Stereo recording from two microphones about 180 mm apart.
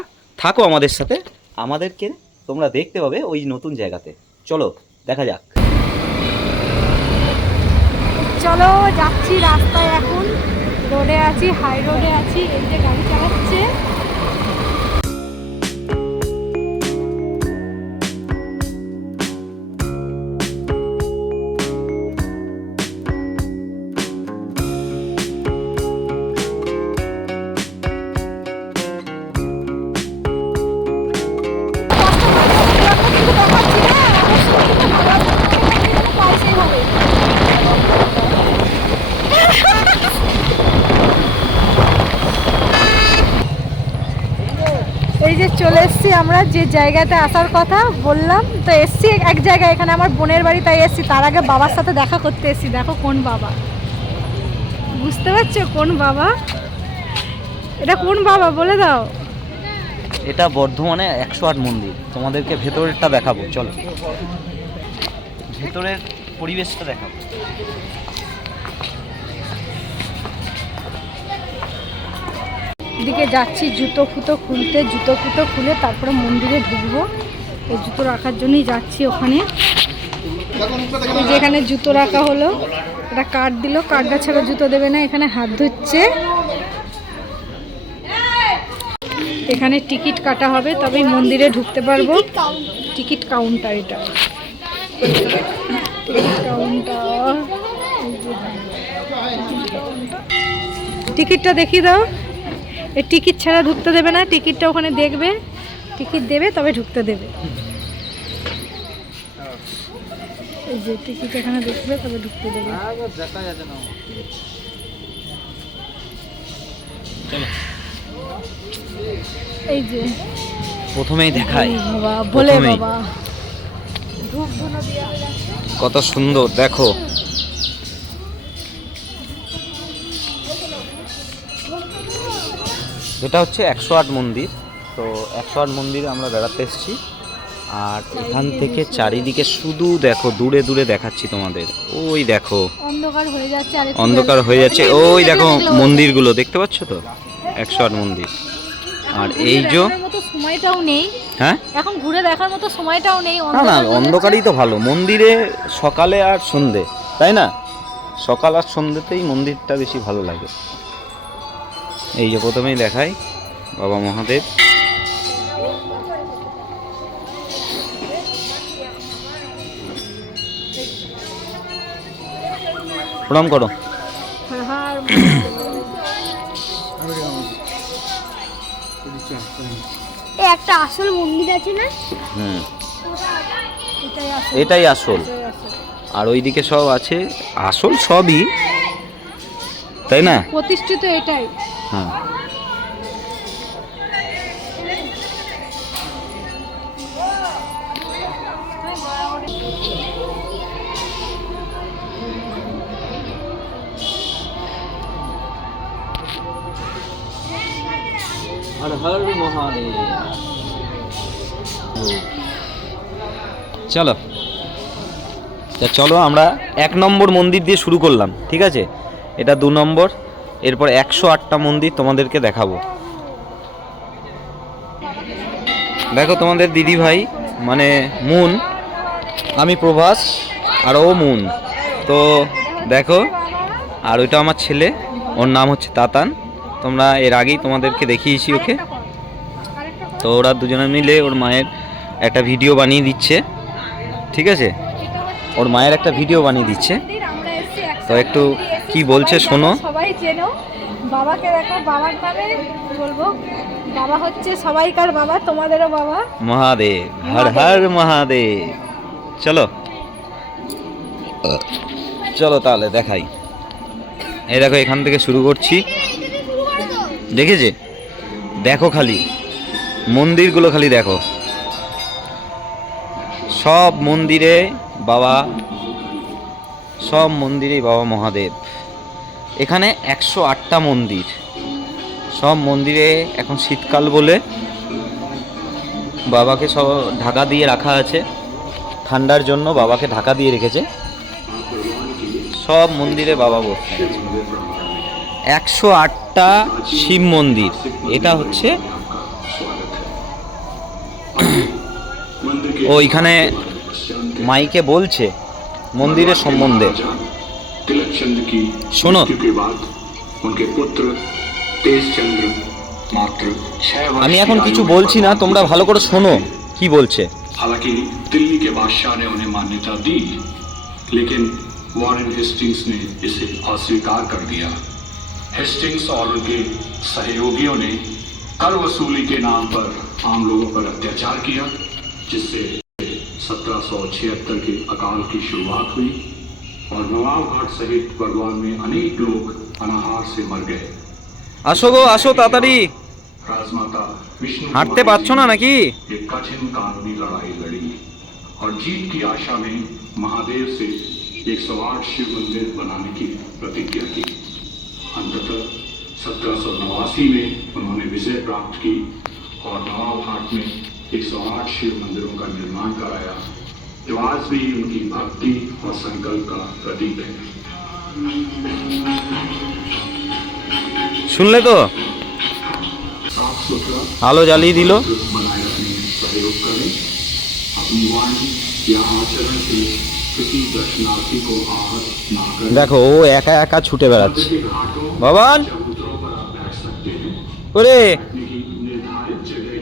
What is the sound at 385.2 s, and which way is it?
A man's voice, 10° left (ahead or behind).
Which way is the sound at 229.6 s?
25° right (ahead or behind).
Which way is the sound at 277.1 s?
10° right (ahead or behind).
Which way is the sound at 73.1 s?
Centre (ahead or behind).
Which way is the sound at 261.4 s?
60° right (ahead or behind).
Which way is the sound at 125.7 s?
Centre (ahead or behind).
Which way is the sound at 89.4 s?
5° right (ahead or behind).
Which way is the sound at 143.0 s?
35° left (ahead or behind).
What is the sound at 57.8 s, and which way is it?
Speech, 5° right (ahead or behind).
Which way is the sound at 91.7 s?
Centre (ahead or behind).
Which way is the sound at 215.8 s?
20° left (ahead or behind).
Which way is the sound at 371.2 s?
10° right (ahead or behind).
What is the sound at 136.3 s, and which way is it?
Speech, 5° right (ahead or behind).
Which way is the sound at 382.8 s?
25° left (ahead or behind).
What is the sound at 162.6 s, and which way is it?
Speech, 5° right (ahead or behind).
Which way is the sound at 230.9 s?
10° right (ahead or behind).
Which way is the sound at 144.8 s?
20° left (ahead or behind).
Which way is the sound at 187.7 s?
10° right (ahead or behind).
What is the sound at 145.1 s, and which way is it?
Speech, 5° right (ahead or behind).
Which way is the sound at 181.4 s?
55° left (ahead or behind).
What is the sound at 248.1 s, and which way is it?
Speech, 15° right (ahead or behind).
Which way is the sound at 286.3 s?
10° right (ahead or behind).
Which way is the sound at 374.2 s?
5° left (ahead or behind).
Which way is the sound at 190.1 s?
10° right (ahead or behind).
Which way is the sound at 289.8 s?
5° right (ahead or behind).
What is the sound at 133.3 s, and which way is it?
Speech, 10° left (ahead or behind).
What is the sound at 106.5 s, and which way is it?
A woman's voice, 5° right (ahead or behind).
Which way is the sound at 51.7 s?
20° right (ahead or behind).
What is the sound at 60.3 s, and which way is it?
Speech, 10° right (ahead or behind).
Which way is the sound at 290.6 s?
20° right (ahead or behind).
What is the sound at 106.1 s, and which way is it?
Speech, 15° right (ahead or behind).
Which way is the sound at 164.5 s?
90° right.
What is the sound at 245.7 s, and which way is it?
Speech, 25° right (ahead or behind).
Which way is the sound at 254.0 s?
20° right (ahead or behind).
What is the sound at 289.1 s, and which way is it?
A man's voice, 20° right (ahead or behind).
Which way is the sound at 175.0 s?
10° right (ahead or behind).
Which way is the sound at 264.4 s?
5° right (ahead or behind).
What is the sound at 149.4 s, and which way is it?
Speech, centre (ahead or behind).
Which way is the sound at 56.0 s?
10° right (ahead or behind).